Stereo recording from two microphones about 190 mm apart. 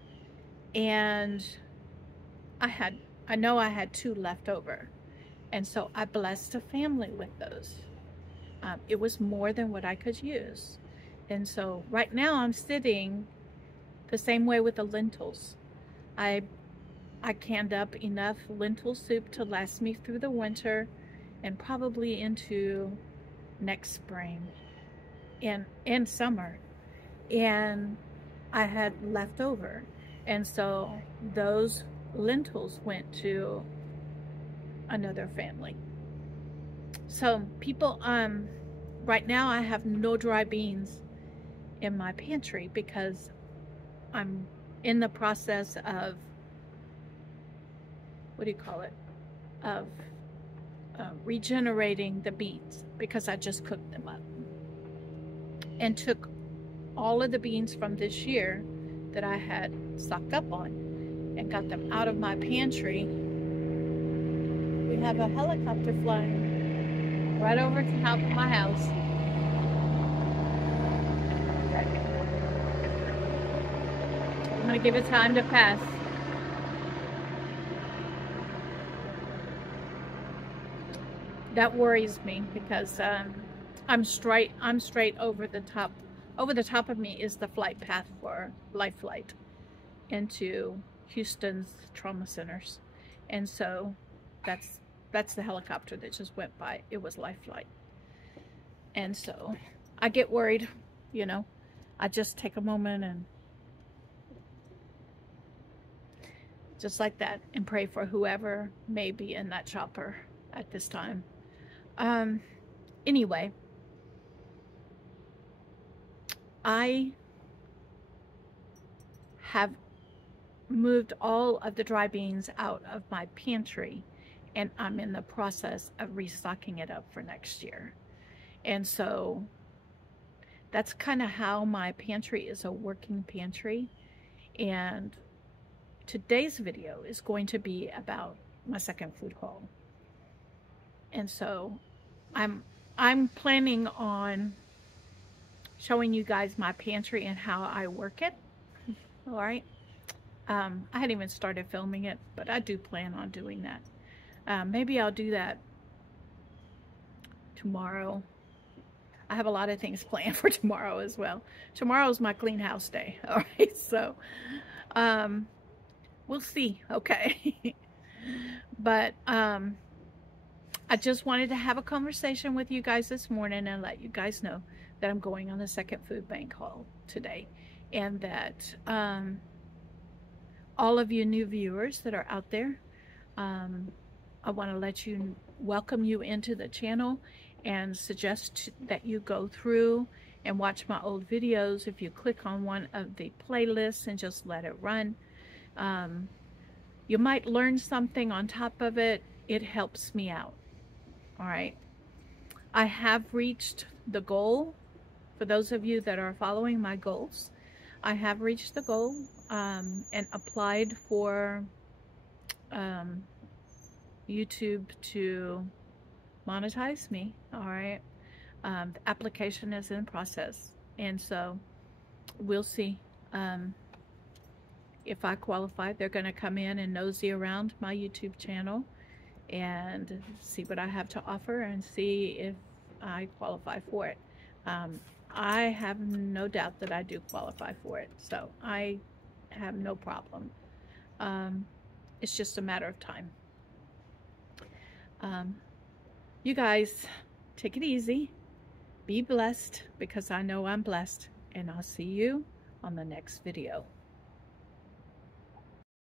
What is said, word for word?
and I had, I know I had two left over. And so I blessed the family with those. Um, it was more than what I could use. And so right now I'm sitting the same way with the lentils. I, I canned up enough lentil soup to last me through the winter and probably into next spring and, and summer. And I had left over. And so those lentils went to another family. So people, um, right now I have no dry beans in my pantry because I'm in the process of, what do you call it, of uh, regenerating the beans because I just cooked them up and took all of the beans from this year that I had stocked up on and got them out of my pantry. We have a helicopter flying right over the top of my house. I'm going to give it time to pass. That worries me because um, I'm straight. I'm straight over the top. Over the top of me is the flight path for Life Flight into Houston's trauma centers, and so that's that's the helicopter that just went by. It was Life Flight, and so I get worried. You know, I just take a moment and just like that and pray for whoever may be in that chopper at this time. Um, anyway, I have moved all of the dry beans out of my pantry and I'm in the process of restocking it up for next year. And so that's kind of how my pantry is a working pantry. And today's video is going to be about my second food haul. And so I'm I'm planning on showing you guys my pantry and how I work it. All right. Um, I hadn't even started filming it, but I do plan on doing that. Um, maybe I'll do that tomorrow. I have a lot of things planned for tomorrow as well. Tomorrow's my clean house day. All right. So um, we'll see. Okay. But um, I just wanted to have a conversation with you guys this morning and let you guys know that I'm going on the second food bank haul today, and that um, all of you new viewers that are out there, um, I want to let you welcome you into the channel and suggest that you go through and watch my old videos. If you click on one of the playlists and just let it run, um, you might learn something on top of it. It helps me out. All right. I have reached the goal. For those of you that are following my goals, I have reached the goal um, and applied for um, YouTube to monetize me. All right. Um, the application is in process. And so we'll see um, if I qualify. They're going to come in and nosy around my YouTube channel and see what I have to offer and see if I qualify for it. Um, I have no doubt that I do qualify for it, so I have no problem. Um, it's just a matter of time. Um, you guys, take it easy. Be blessed, because I know I'm blessed, and I'll see you on the next video.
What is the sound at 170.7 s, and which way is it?
Speech, 5° right (ahead or behind).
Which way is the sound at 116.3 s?
5° right (ahead or behind).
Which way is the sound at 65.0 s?
Centre (ahead or behind).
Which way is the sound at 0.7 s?
5° right (ahead or behind).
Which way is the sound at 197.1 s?
5° right (ahead or behind).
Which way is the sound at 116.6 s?
5° right (ahead or behind).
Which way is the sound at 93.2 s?
5° right (ahead or behind).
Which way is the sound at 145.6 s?
10° right (ahead or behind).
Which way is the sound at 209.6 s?
5° right (ahead or behind).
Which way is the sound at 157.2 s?
10° right (ahead or behind).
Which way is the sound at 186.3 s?
5° right (ahead or behind).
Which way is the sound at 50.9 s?
5° right (ahead or behind).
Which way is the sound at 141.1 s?
10° right (ahead or behind).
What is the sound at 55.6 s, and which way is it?
Speech, 5° right (ahead or behind).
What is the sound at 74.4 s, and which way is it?
Vehicle, 5° right (ahead or behind).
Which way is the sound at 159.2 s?
5° right (ahead or behind).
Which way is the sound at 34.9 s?
5° right (ahead or behind).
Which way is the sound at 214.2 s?
5° right (ahead or behind).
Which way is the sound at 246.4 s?
5° right (ahead or behind).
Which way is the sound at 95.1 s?
5° right (ahead or behind).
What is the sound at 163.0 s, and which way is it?
Speech, 5° right (ahead or behind).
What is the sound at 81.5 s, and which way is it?
A woman's voice, 10° right (ahead or behind).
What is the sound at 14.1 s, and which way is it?
A woman's voice, 5° right (ahead or behind).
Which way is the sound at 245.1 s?
5° right (ahead or behind).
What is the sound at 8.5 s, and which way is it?
A woman's voice, 5° right (ahead or behind).